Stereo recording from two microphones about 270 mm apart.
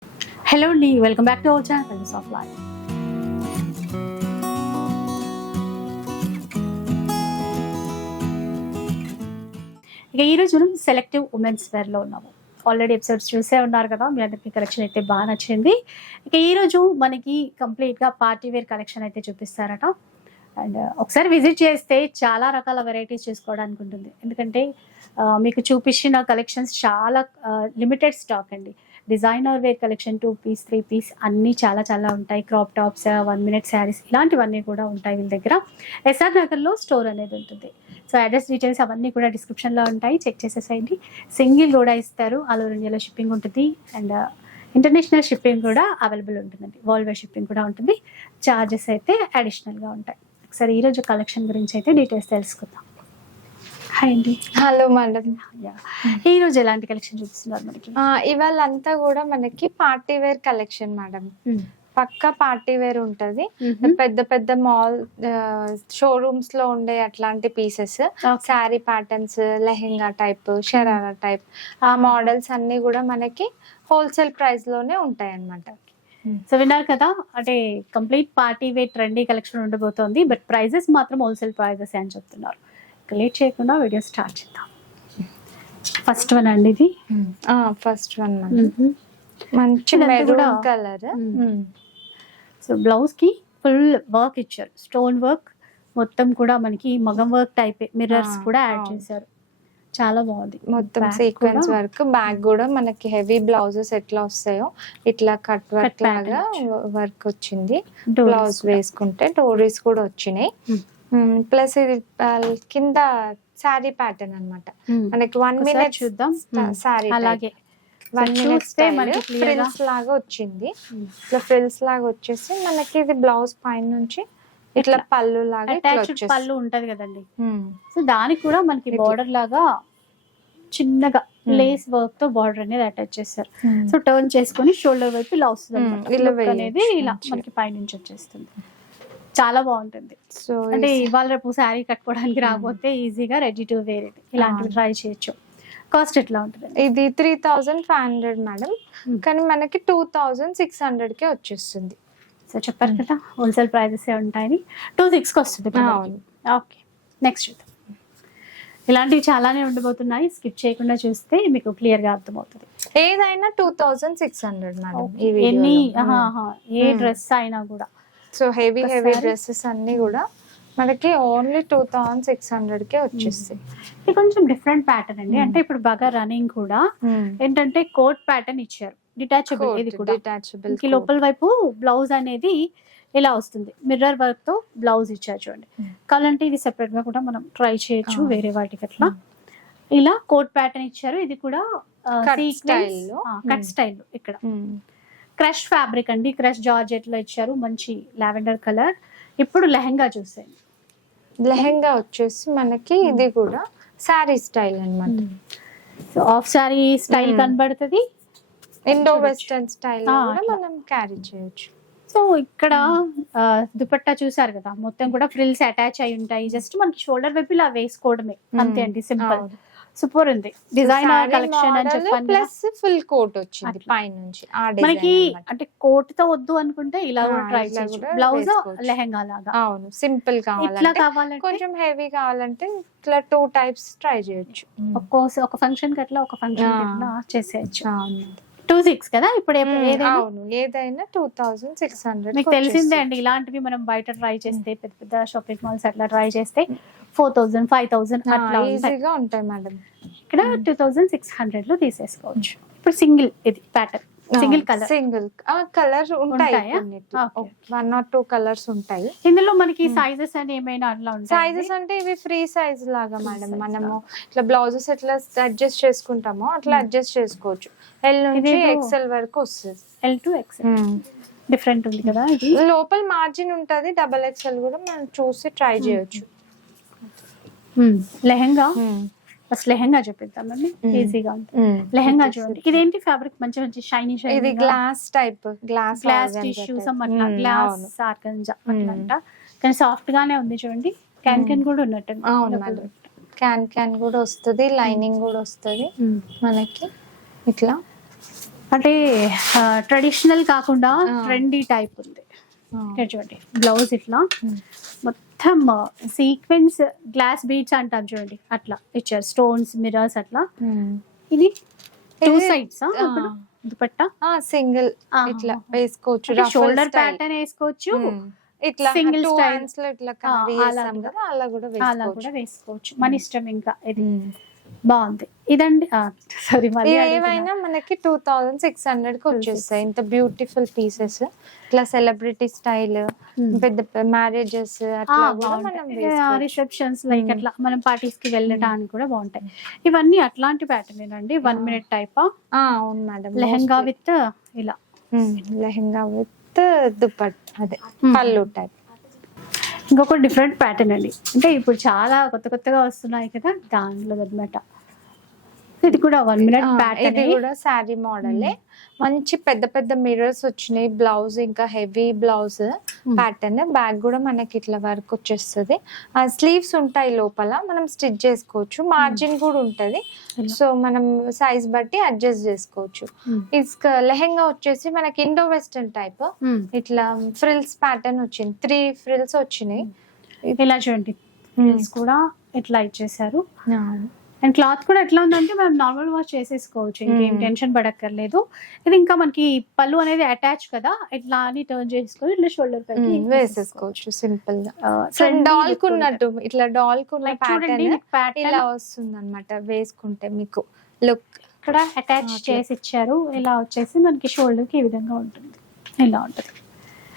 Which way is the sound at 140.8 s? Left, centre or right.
Left.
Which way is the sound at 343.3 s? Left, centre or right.
Left.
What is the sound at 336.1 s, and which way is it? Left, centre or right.
A woman's voice, left.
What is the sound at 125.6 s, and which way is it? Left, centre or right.
Speech, left.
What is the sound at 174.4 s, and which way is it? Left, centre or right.
A woman's voice, left.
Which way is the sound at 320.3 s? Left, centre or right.
Left.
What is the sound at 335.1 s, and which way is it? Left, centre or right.
Speech, left.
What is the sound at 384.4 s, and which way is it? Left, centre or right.
Speech, left.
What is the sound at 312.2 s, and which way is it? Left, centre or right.
A woman's voice, left.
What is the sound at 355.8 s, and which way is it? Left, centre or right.
Speech, left.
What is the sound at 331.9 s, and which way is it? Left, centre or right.
A woman's voice, centre.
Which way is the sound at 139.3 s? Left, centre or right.
Centre.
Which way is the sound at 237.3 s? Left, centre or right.
Left.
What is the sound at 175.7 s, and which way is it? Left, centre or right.
A woman's voice, left.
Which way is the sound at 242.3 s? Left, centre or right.
Left.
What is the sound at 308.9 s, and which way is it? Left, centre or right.
A woman's voice, left.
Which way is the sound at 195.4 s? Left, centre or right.
Left.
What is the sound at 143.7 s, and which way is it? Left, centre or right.
Speech, left.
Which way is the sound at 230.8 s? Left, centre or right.
Left.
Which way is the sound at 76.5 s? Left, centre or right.
Left.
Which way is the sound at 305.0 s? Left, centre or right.
Left.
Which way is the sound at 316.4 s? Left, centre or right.
Left.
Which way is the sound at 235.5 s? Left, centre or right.
Left.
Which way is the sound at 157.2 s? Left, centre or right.
Centre.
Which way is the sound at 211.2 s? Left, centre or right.
Centre.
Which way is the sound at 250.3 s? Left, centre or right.
Left.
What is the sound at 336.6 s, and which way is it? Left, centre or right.
A woman's voice, left.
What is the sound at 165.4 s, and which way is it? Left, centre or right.
A woman's voice, centre.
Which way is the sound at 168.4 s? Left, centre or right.
Centre.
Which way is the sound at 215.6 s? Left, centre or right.
Left.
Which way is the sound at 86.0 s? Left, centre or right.
Left.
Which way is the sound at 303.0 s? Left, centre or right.
Left.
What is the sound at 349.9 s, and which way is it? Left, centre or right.
Speech, left.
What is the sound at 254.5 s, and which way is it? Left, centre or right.
A woman's voice, left.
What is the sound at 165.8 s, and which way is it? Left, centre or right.
A woman's voice, left.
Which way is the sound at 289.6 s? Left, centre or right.
Left.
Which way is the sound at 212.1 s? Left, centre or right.
Left.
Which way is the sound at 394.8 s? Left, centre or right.
Left.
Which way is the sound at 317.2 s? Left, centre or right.
Left.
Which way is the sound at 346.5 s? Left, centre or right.
Centre.